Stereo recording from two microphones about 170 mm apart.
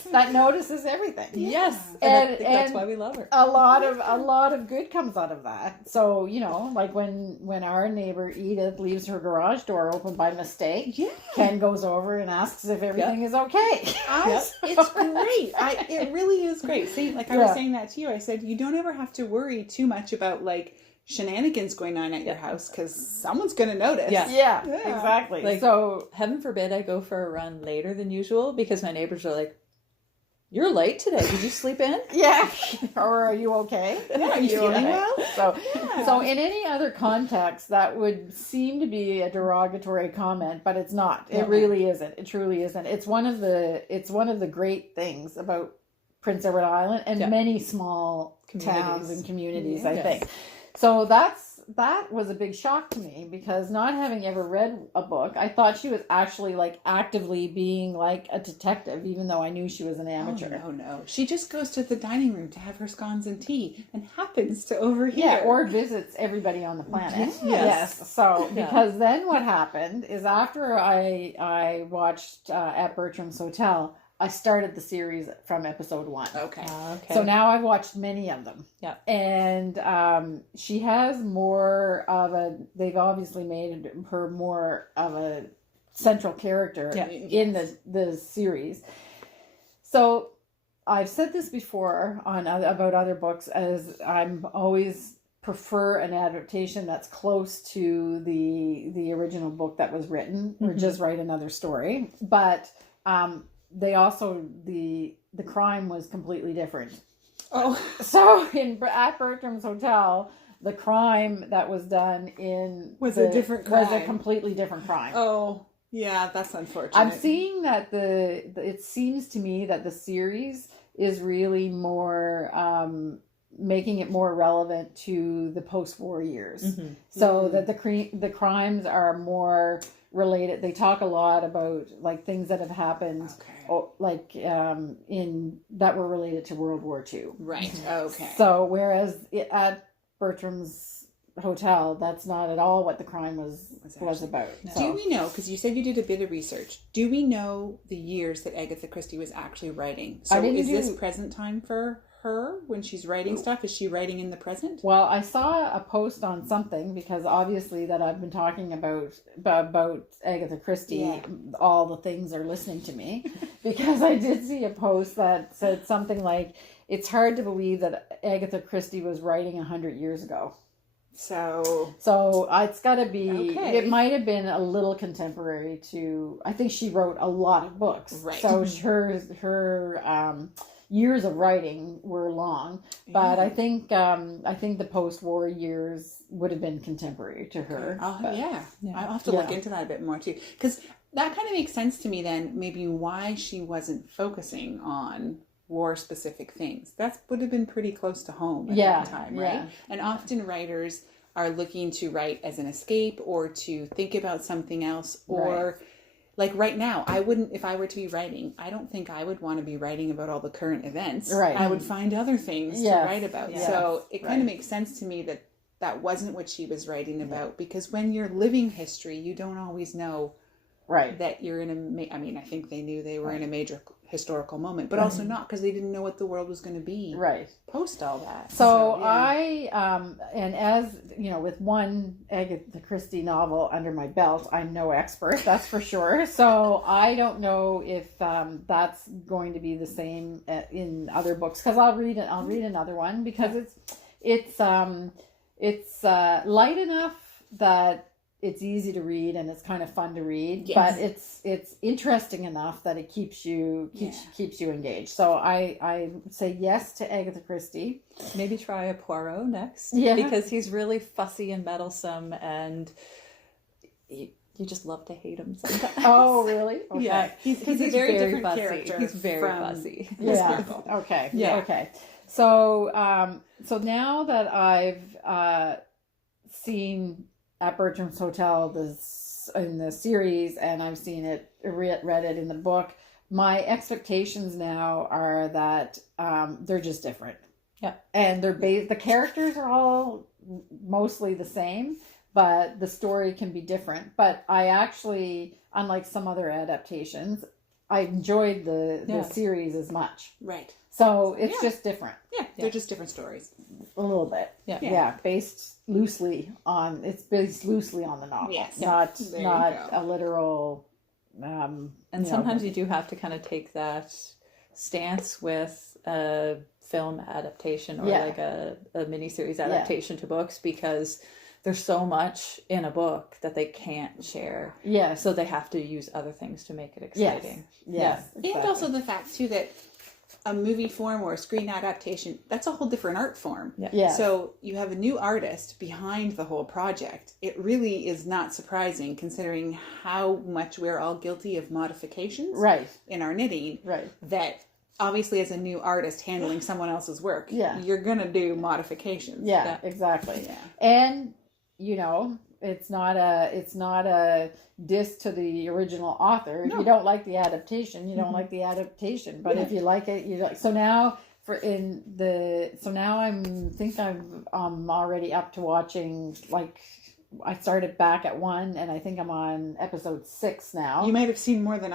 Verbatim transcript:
that notices everything. Yes, and, and I think that's and why we love her. A lot of a lot of good comes out of that. So you know, like when when our neighbor Edith leaves her garage door open by mistake, yeah. Ken goes over and asks if everything yep. is okay. I, yep. It's great. I it really is great. See, like I yeah. was saying that to you. I said you don't ever have to worry too much about like shenanigans going on at your house because someone's going to notice. Yeah. yeah, yeah, exactly. Like, so heaven forbid I go for a run later than usual because my neighbors are like, "You're late today. Did you sleep in?" Yeah. Or are you okay? Yeah, are you feeling well? So, yeah. so in any other context, that would seem to be a derogatory comment, but it's not. It yeah. really isn't. It truly isn't. It's one of the. It's one of the great things about Prince Edward Island and yeah. many small towns and communities. Yes. I think. So that's that was a big shock to me because not having ever read a book, I thought she was actually like actively being like a detective, even though I knew she was an amateur. Oh, no, no. She just goes to the dining room to have her scones and tea and happens to overhear. Yeah, or visits everybody on the planet. Yes. yes. So, yeah. because then what happened is after I, I watched uh, At Bertram's Hotel, I started the series from episode one. Okay. Uh, okay. So now I've watched many of them. Yeah. And um, she has more of a, they've obviously made her more of a central character yeah. in yes. the, the series. So I've said this before on about other books as I'm always prefer an adaptation that's close to the, the original book that was written mm-hmm. or just write another story. But, um, they also, the the crime was completely different. Oh. So in At Bertram's Hotel, the crime that was done in... Was the, a different crime. Was a completely different crime. Oh, yeah, that's unfortunate. I'm seeing that the, the it seems to me that the series is really more... Um, making it more relevant to the post-war years. Mm-hmm. So mm-hmm. that the cre- the crimes are more related. They talk a lot about like things that have happened okay. oh, like um, in that were related to World War Two. Right. Okay. So whereas it, at Bertram's Hotel, that's not at all what the crime was was about. No. So. Do we know, because you said you did a bit of research, do we know the years that Agatha Christie was actually writing? So is do... this present time for her when she's writing stuff? Is she writing in the present? Well, I saw a post on something because obviously that I've been talking about about Agatha Christie, yeah. all the things are listening to me because I did see a post that said something like, it's hard to believe that Agatha Christie was writing a hundred years ago. So, so it's got to be, okay. It might have been a little contemporary to, I think she wrote a lot of books. Right. So her, her, um, years of writing were long, but yeah. I think um, I think the post-war years would have been contemporary to her. Okay. But, yeah. yeah, I'll have to yeah. look into that a bit more too, because that kind of makes sense to me. Then maybe why she wasn't focusing on war specific. specific things. That would have been pretty close to home at yeah, that time, right? Yeah. And often writers are looking to write as an escape or to think about something else, or right. like right now, I wouldn't, if I were to be writing, I don't think I would want to be writing about all the current events. Right. I would find other things yes. to write about. Yes. So it kind right. of makes sense to me that that wasn't what she was writing about, yeah. because when you're living history, you don't always know right. that you're in a, ma- I mean, I think they knew they were right. in a major historical moment, but right. also not, because they didn't know what the world was going to be right post all that. So, so yeah. I, um, and as, you know, with one Agatha Christie novel under my belt, I'm no expert, that's for sure. So I don't know if um, that's going to be the same in other books, because I'll read it, I'll read another one, because it's, it's, um, it's uh, light enough that it's easy to read and it's kind of fun to read, yes. but it's it's interesting enough that it keeps you keeps yeah. keeps you engaged. So I I say yes to Agatha Christie. Maybe try a Poirot next, yeah, because he's really fussy and meddlesome, and he, you just love to hate him sometimes. Oh, really? Okay. Yeah, he's, he's, he's a very, very different fussy. character. He's very fussy. Yeah. Okay. Yeah. Okay. So um so now that I've uh seen At Bertram's Hotel this in the series, and I've seen it read, read it in the book, my expectations now are that um, they're just different. Yeah, and they're ba- the characters are all mostly the same, but the story can be different. But I actually, unlike some other adaptations, I enjoyed the, yeah. the series as much. Right. So it's yeah. just different. Yeah, they're yeah. just different stories. A little bit. Yeah. Yeah, yeah, based loosely on, it's based loosely on the novel. Yes. Not, there not a literal... Um, and you sometimes know, you do have to kind of take that stance with a film adaptation or yeah. like a, a miniseries adaptation yeah. to books, because there's so much in a book that they can't share. Yeah. So they have to use other things to make it exciting. Yes. yes yeah. Exactly. And also the fact too that a movie form or a screen adaptation, that's a whole different art form. Yeah. yeah. So you have a new artist behind the whole project. It really is not surprising, considering how much we're all guilty of modifications right. in our knitting. Right. That obviously as a new artist handling someone else's work, yeah. you're going to do modifications. Yeah, yeah. exactly. Yeah. And, you know, it's not a, it's not a diss to the original author. No. If you don't like the adaptation, you don't mm-hmm. like the adaptation. But yeah. if you like it, you like. So now for in the, so now I'm think I'm um already up to watching, like, I started back at one, and I think I'm on episode six now. You might have seen more than I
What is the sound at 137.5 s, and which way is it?
A woman's voice, 30° right (ahead or behind).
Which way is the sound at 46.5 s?
35° right (ahead or behind).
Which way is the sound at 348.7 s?
25° right (ahead or behind).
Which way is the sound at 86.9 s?
30° right (ahead or behind).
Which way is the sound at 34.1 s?
25° right (ahead or behind).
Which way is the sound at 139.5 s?
35° right (ahead or behind).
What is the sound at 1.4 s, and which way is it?
Speech, 25° right (ahead or behind).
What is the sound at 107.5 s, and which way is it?
A woman's voice, 30° right (ahead or behind).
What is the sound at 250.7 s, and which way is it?
A woman's voice, 30° right (ahead or behind).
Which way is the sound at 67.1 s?
25° right (ahead or behind).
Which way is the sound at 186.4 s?
35° right (ahead or behind).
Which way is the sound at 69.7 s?
40° right (ahead or behind).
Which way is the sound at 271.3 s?
30° right (ahead or behind).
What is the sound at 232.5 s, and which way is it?
A woman's voice, 40° right (ahead or behind).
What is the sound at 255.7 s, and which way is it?
Speech, 40° right (ahead or behind).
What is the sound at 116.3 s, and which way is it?
A woman's voice, 30° right (ahead or behind).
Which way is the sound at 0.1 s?
30° right (ahead or behind).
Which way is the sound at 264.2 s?
30° right (ahead or behind).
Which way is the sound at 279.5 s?
40° right (ahead or behind).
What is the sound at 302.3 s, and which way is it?
Speech, 30° right (ahead or behind).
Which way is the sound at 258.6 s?
25° right (ahead or behind).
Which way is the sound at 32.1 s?
35° right (ahead or behind).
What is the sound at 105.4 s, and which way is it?
A woman's voice, 40° right (ahead or behind).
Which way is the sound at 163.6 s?
30° right (ahead or behind).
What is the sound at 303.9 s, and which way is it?
A woman's voice, 40° right (ahead or behind).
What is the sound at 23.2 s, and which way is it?
A woman's voice, 25° right (ahead or behind).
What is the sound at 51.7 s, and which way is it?
A woman's voice, 40° right (ahead or behind).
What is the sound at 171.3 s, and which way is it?
Speech, 25° right (ahead or behind).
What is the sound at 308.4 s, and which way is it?
A woman's voice, 30° right (ahead or behind).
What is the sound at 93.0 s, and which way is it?
A woman's voice, 40° right (ahead or behind).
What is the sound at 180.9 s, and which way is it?
Speech, 30° right (ahead or behind).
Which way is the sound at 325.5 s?
25° right (ahead or behind).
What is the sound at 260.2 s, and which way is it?
A woman's voice, 30° right (ahead or behind).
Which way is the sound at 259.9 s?
40° right (ahead or behind).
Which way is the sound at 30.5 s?
25° right (ahead or behind).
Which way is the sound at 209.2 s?
25° right (ahead or behind).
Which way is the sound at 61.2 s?
25° right (ahead or behind).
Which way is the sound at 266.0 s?
45° right (ahead or behind).